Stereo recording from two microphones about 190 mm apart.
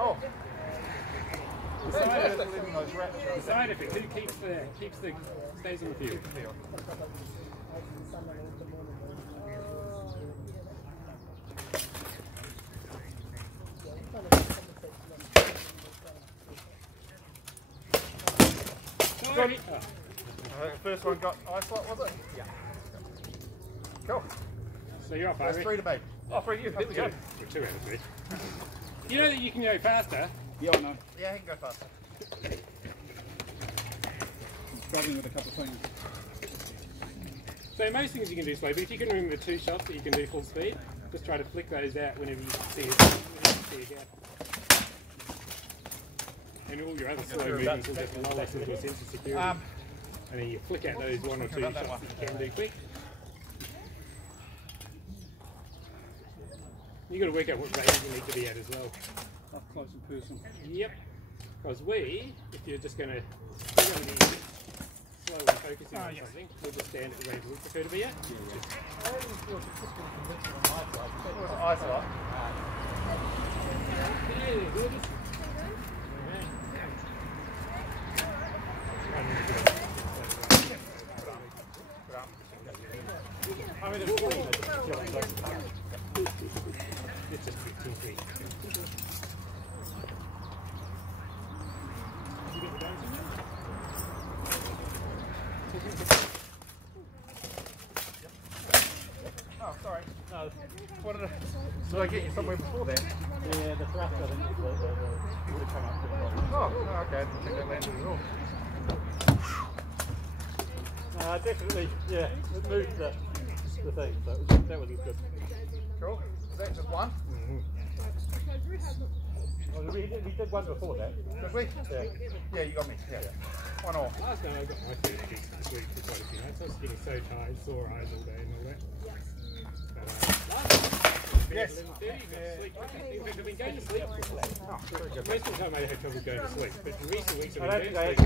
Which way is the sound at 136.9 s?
15° left (ahead or behind).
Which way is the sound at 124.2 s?
50° left (ahead or behind).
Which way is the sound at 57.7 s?
Centre (ahead or behind).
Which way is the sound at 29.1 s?
50° left (ahead or behind).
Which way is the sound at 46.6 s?
50° left (ahead or behind).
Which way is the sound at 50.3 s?
50° left (ahead or behind).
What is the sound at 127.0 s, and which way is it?
Speech, 55° left (ahead or behind).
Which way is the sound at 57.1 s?
50° left (ahead or behind).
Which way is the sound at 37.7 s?
50° left (ahead or behind).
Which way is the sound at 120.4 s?
15° right (ahead or behind).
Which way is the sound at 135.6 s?
50° left (ahead or behind).